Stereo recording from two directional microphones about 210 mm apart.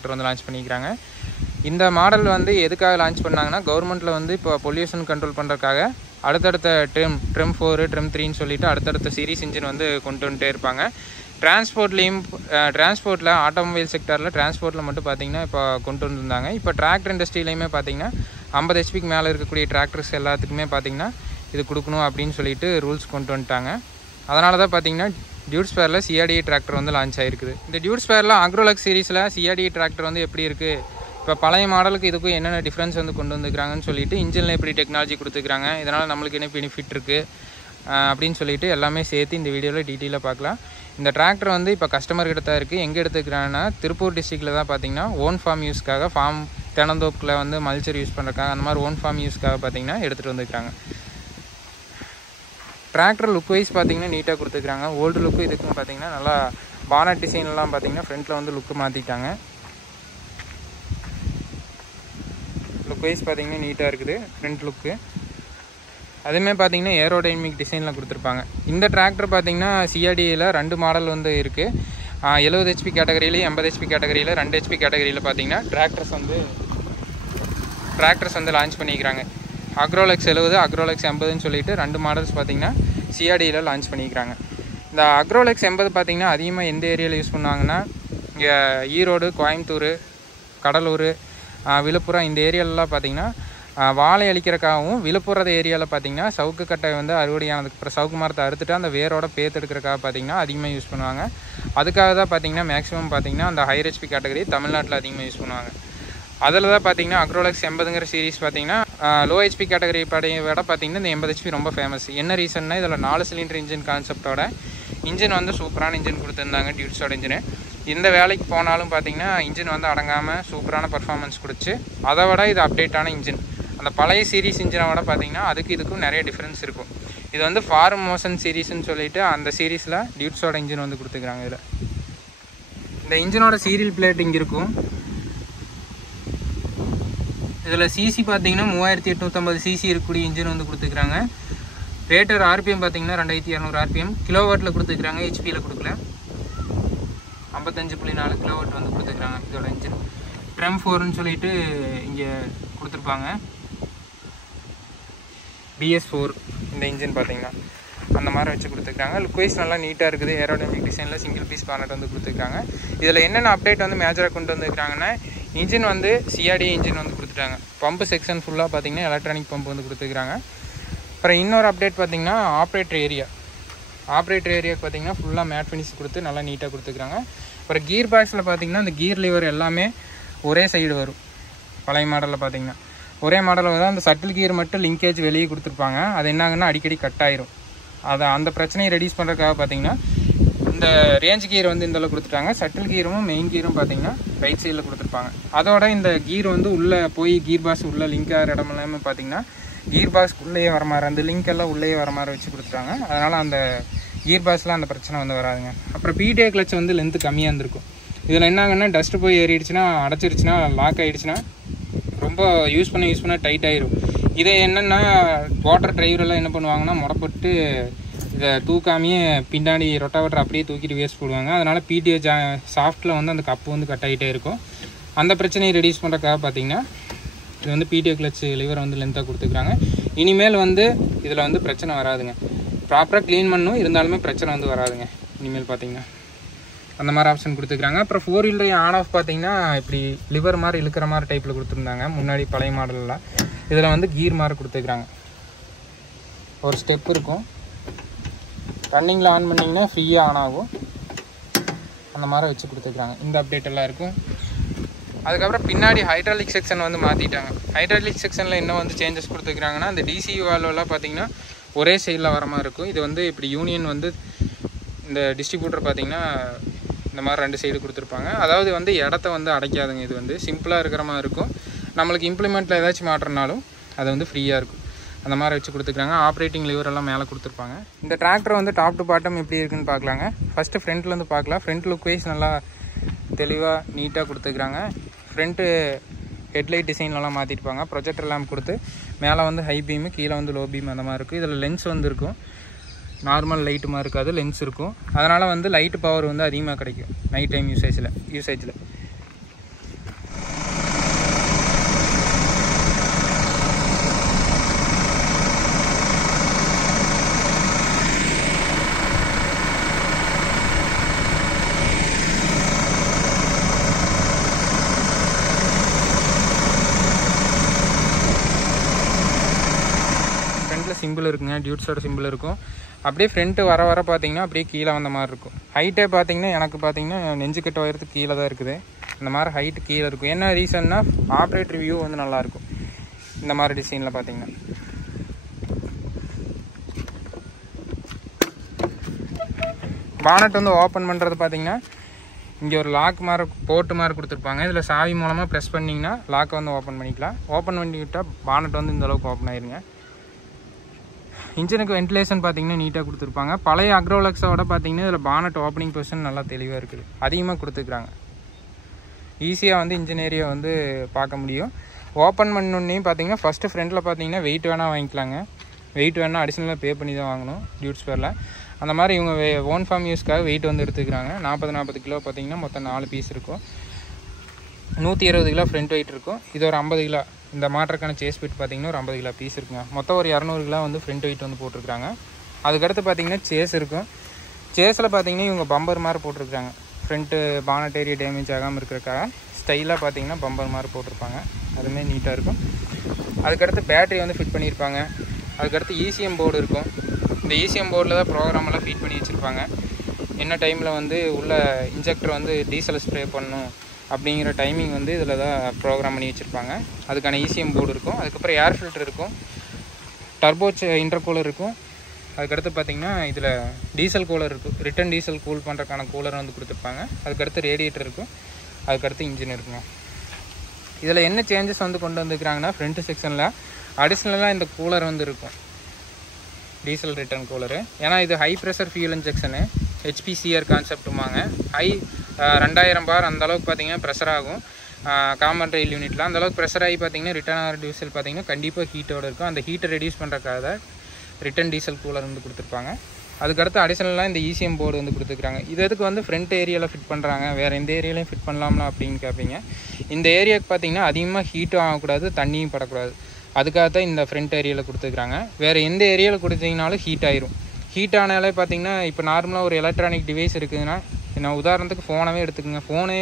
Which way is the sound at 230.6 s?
5° left (ahead or behind).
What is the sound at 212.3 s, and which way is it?
Speech, 5° left (ahead or behind).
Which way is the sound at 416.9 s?
5° left (ahead or behind).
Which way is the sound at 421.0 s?
10° left (ahead or behind).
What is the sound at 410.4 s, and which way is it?
Speech, 5° left (ahead or behind).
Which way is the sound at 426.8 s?
5° left (ahead or behind).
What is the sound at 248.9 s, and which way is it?
Speech, 15° right (ahead or behind).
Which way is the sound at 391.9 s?
10° left (ahead or behind).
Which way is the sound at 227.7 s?
Centre (ahead or behind).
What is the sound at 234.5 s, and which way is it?
Speech, 25° right (ahead or behind).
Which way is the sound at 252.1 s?
15° right (ahead or behind).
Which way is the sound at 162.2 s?
10° left (ahead or behind).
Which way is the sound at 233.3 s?
Centre (ahead or behind).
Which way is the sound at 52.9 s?
5° left (ahead or behind).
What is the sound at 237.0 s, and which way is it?
A man's voice, 5° left (ahead or behind).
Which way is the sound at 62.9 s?
10° left (ahead or behind).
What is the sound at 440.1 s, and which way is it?
Speech, 5° left (ahead or behind).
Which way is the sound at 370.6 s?
5° left (ahead or behind).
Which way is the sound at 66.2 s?
10° left (ahead or behind).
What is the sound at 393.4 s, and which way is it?
Speech, 10° left (ahead or behind).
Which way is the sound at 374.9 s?
5° left (ahead or behind).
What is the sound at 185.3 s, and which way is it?
Speech, 10° left (ahead or behind).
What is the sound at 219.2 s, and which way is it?
Speech, 5° left (ahead or behind).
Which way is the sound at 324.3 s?
10° left (ahead or behind).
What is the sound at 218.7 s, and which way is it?
Speech, 25° right (ahead or behind).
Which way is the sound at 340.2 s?
10° left (ahead or behind).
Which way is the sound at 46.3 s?
5° left (ahead or behind).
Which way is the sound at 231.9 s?
25° right (ahead or behind).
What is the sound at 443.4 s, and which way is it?
Speech, 10° left (ahead or behind).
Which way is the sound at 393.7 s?
10° left (ahead or behind).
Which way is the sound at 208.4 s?
5° left (ahead or behind).